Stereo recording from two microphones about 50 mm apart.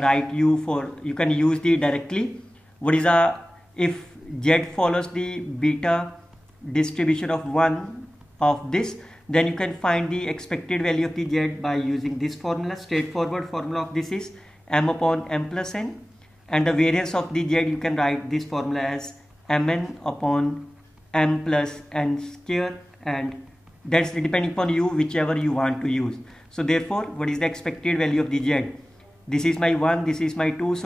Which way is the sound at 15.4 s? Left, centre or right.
Centre.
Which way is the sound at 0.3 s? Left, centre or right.
Centre.